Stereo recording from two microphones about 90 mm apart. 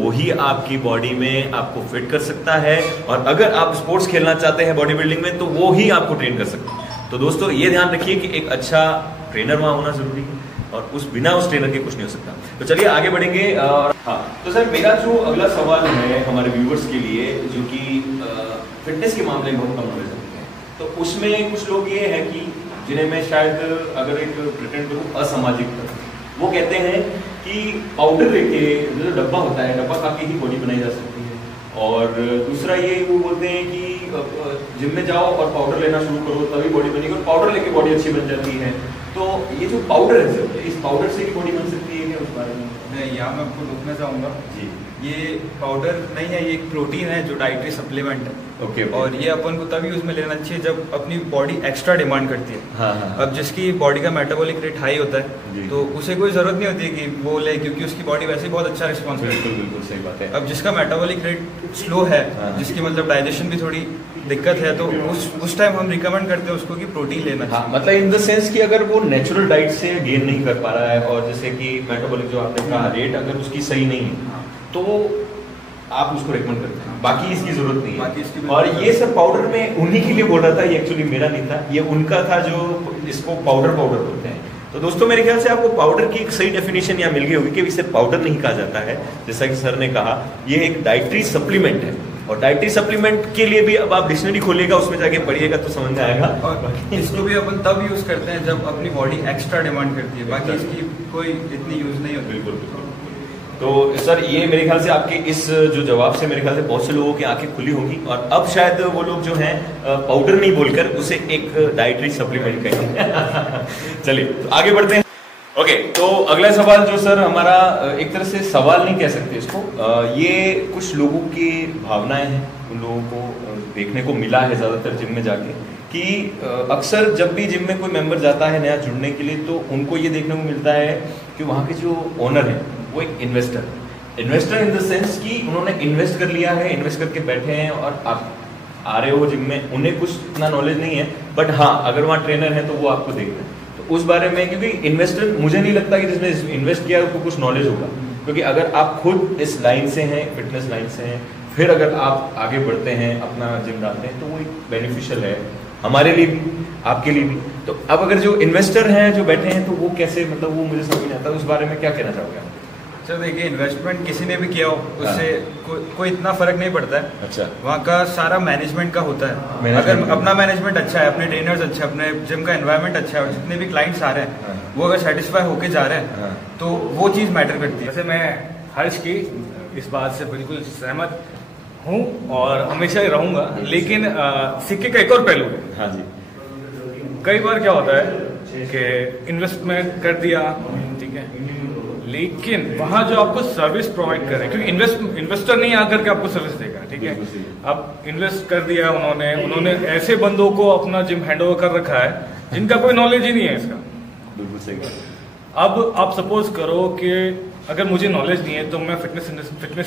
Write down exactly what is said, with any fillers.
वही आपकी बॉडी में आपको फिट कर सकता है, और अगर आप स्पोर्ट्स खेलना चाहते हैं बॉडी बिल्डिंग में तो वो ही आपको ट्रेन कर सकता है। तो दोस्तों ये ध्यान रखिए कि एक अच्छा ट्रेनर वहां होना जरूरी है, और उस बिना उस ट्रेनर के कुछ नहीं हो सकता। तो चलिए आगे बढ़ेंगे। और हाँ, तो सर मेरा जो अगला सवाल है हमारे व्यूवर्स के लिए, जो कि फिटनेस के मामले में बहुत कम नॉलेज रखते हैं, तो उसमें कुछ लोग ये है कि जिन्हें मैं शायद अगर एक प्रिटेंड करूँ असामाजिक, वो कहते हैं कि पाउडर लेके जो डब्बा होता है, डब्बा खा के ही बॉडी बनाई जा सकती है। और दूसरा ये वो बोलते हैं कि जिम में जाओ और पाउडर लेना शुरू करो तभी बॉडी बनेगी, और पाउडर लेके बॉडी अच्छी बन जाती है। तो ये जो पाउडर है सर, इस पाउडर से ही बॉडी बन सकती है क्या? उस बारे में मैं यहाँ मैं आपको रोकना चाहूँगा जी। ये पाउडर नहीं है, ये एक प्रोटीन है जो डाइटरी सप्लीमेंट है। ओके, okay, और ये अपन को तभी उसमें लेना चाहिए जब अपनी बॉडी एक्स्ट्रा डिमांड करती है। हाँ, हाँ, अब जिसकी बॉडी का मेटाबॉलिक रेट हाई होता है तो उसे कोई जरूरत नहीं होती है कि वो ले, क्योंकि उसकी बॉडी वैसे ही बहुत अच्छा रिस्पॉन्स करती है। बिल्कुल बिल्कुल सही बात है। अब जिसका मेटाबॉलिक रेट स्लो है, जिसकी मतलब डाइजेशन भी थोड़ी दिक्कत है, तो उस उस टाइम हम रिकमेंड करते हैं उसको कि प्रोटीन लेना। हाँ, मतलब इन द सेंस कि अगर वो नेचुरल डाइट से गेन नहीं कर पा रहा है, और जैसे कि मेटाबॉलिक जो आपने कहा रेट अगर उसकी सही नहीं है तो आप उसको रेकमेंड करते हैं, बाकी इसकी जरूरत नहीं है। और ये सब पाउडर में उन्हीं के लिए बोल रहा था, ये एक्चुअली मेरा नहीं था, ये उनका था जो इसको पाउडर पाउडर बोलते हैं। तो दोस्तों मेरे ख्याल से आपको पाउडर की एक सही डेफिनेशन यहाँ मिल गई होगी कि इसे पाउडर नहीं कहा जाता है, जैसा कि सर ने कहा ये एक डाइटरी सप्लीमेंट है। और डाइटरी सप्लीमेंट के लिए भी अब आप डिक्शनरी खोलिएगा, उसमें जाके पढ़िएगा तो समझ में आएगा। और इसको भी अपन तब यूज करते हैं जब अपनी बॉडी एक्स्ट्रा डिमांड करती है, बाकी इसकी कोई इतनी यूज नहीं होती। बिल्कुल। तो सर ये मेरे ख्याल से आपके इस जो जवाब से मेरे ख्याल से बहुत से लोगों की आंखें खुली होंगी, और अब शायद वो लोग जो हैं पाउडर नहीं बोलकर उसे एक डाइटरी सप्लीमेंट कहेंगे। चलिए तो आगे बढ़ते हैं। ओके, तो अगला सवाल जो सर हमारा एक तरह से सवाल नहीं कह सकते इसको, ये कुछ लोगों की भावनाएं हैं, उन लोगों को देखने को मिला है ज़्यादातर जिम में जाके कि अक्सर जब भी जिम में कोई मेंबर जाता है नया जुड़ने के लिए, तो उनको ये देखने को मिलता है कि वहाँ के जो ओनर हैं वो एक investor investor in the sense कि उन्होंने इन्वेस्ट कर लिया है, इन्वेस्ट करके बैठे हैं, और आप आ रहे हो जिम में, उन्हें कुछ इतना नॉलेज नहीं है, बट हाँ अगर वहाँ ट्रेनर है तो वो आपको देख रहे हैं। तो उस बारे में, क्योंकि इन्वेस्टर मुझे नहीं लगता कि जिसने इन्वेस्ट किया उसको कुछ नॉलेज होगा, क्योंकि अगर आप खुद इस लाइन से हैं, फिटनेस लाइन से हैं, फिर अगर आप आगे बढ़ते हैं, अपना जिम डालते हैं, तो वो एक बेनिफिशियल है हमारे लिए भी, आपके लिए भी। तो अब अगर जो इन्वेस्टर हैं जो बैठे हैं, तो वो कैसे, मतलब वो मुझे समझ नहीं आता, उस बारे में क्या कहना चाहोगे आप? सर देखिए, इन्वेस्टमेंट किसी ने भी किया हो उससे को, कोई इतना फर्क नहीं पड़ता है। अच्छा, वहाँ का सारा मैनेजमेंट का होता है। अगर अपना मैनेजमेंट अच्छा है, अपने ट्रेनर्स अच्छे, अपने जिम का एनवायरनमेंट अच्छा है, और जितने भी क्लाइंट्स आ रहे हैं वो अगर सेटिस्फाई होके जा रहे हैं, तो वो चीज़ मैटर करती है। वैसे मैं हर्ष की इस बात से बिल्कुल सहमत हूँ और हमेशा रहूंगा, लेकिन सिक्के का एक और पहलू है। हाँ जी, कई बार क्या होता है कि इन्वेस्टमेंट कर दिया, ठीक है, लेकिन वहां जो आपको सर्विस प्रोवाइड कर रहे हैं, क्योंकि इन्वेस्ट इन्वेस्टर नहीं आकर के आपको सर्विस देगा, ठीक है, अब इन्वेस्ट कर दिया उन्होंने उन्होंने ऐसे बंदों को अपना जिम हैंड ओवर कर रखा है जिनका कोई नॉलेज ही नहीं है इसका। बिल्कुल सही। अब आप सपोज करो कि अगर मुझे नॉलेज नहीं है तो मैं फिटनेस फिटनेस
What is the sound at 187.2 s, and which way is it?
A man's voice, 5° right (ahead or behind).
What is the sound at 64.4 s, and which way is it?
A man's voice, 5° right (ahead or behind).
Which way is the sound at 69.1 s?
35° right (ahead or behind).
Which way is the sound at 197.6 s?
Centre (ahead or behind).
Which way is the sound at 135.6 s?
Centre (ahead or behind).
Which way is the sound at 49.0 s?
10° right (ahead or behind).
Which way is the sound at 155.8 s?
Centre (ahead or behind).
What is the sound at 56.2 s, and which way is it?
A man's voice, 5° right (ahead or behind).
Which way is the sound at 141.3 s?
5° right (ahead or behind).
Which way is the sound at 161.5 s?
Centre (ahead or behind).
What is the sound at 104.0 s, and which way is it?
A man's voice, 15° right (ahead or behind).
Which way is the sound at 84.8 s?
10° right (ahead or behind).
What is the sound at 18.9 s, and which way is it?
A man's voice, 5° right (ahead or behind).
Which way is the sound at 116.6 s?
Centre (ahead or behind).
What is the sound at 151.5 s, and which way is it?
A man's voice, centre (ahead or behind).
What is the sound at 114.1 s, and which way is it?
A man's voice, 5° right (ahead or behind).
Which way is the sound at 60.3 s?
5° right (ahead or behind).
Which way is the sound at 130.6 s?
Centre (ahead or behind).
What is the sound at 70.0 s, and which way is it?
A man's voice, 10° right (ahead or behind).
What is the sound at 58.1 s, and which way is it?
A man's voice, 5° right (ahead or behind).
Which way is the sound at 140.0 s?
Centre (ahead or behind).